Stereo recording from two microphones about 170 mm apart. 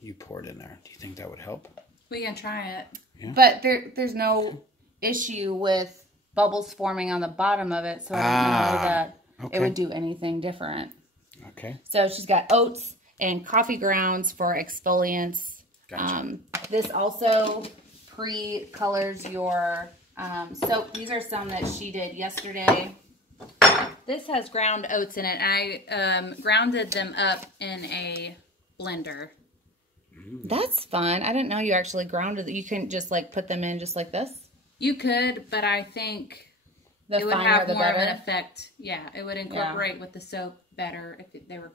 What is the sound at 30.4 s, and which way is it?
Speech, 35° right (ahead or behind).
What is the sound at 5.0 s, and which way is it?
A woman's voice, 50° right (ahead or behind).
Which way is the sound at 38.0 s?
75° left (ahead or behind).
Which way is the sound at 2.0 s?
70° left (ahead or behind).